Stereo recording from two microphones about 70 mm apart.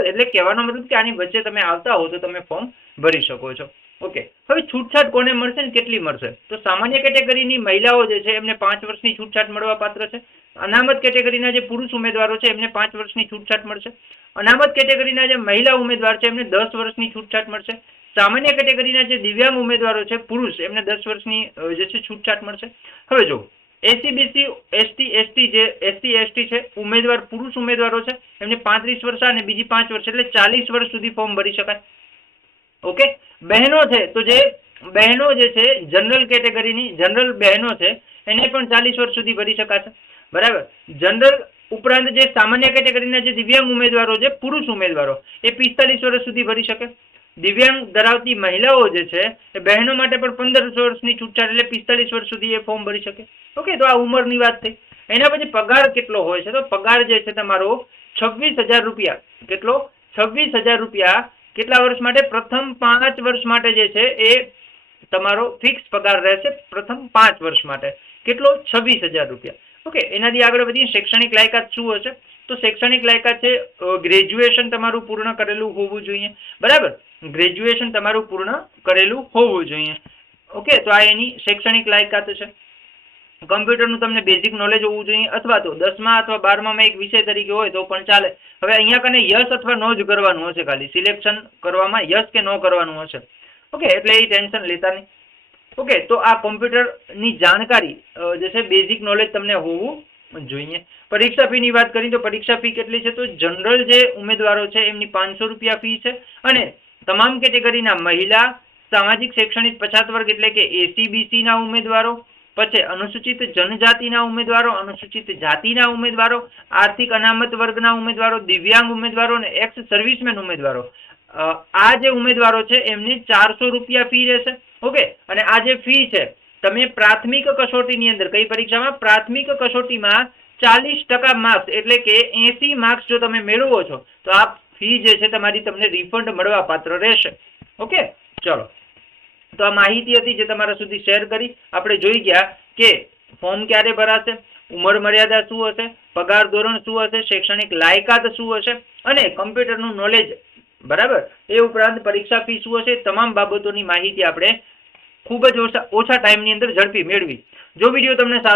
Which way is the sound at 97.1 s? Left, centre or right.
Left.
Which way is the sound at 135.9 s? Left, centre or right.
Centre.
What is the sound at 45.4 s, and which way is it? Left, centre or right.
A man's voice, centre.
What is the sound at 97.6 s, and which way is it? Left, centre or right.
A man's voice, centre.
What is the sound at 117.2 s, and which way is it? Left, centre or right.
A man's voice, centre.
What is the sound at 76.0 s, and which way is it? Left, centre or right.
A man's voice, centre.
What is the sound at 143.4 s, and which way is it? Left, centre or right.
A man's voice, centre.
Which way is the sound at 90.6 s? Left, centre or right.
Centre.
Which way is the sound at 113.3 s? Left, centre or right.
Centre.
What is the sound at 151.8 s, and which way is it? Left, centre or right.
A man's voice, centre.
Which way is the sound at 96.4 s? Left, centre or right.
Centre.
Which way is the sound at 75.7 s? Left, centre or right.
Left.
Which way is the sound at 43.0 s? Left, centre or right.
Left.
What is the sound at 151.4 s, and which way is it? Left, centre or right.
Speech, left.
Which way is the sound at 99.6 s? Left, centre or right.
Left.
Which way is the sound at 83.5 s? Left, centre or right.
Centre.